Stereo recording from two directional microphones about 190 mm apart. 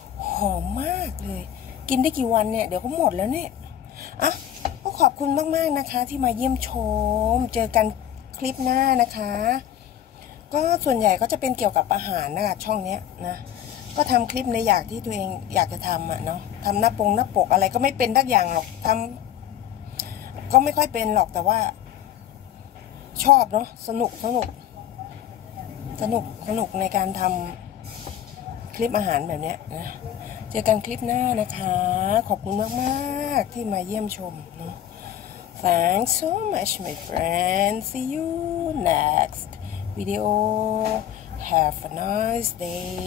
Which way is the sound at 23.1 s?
50° right (ahead or behind).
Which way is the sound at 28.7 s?
50° right (ahead or behind).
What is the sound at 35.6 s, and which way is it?
Speech, 50° right (ahead or behind).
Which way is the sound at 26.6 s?
50° right (ahead or behind).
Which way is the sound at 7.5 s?
50° right (ahead or behind).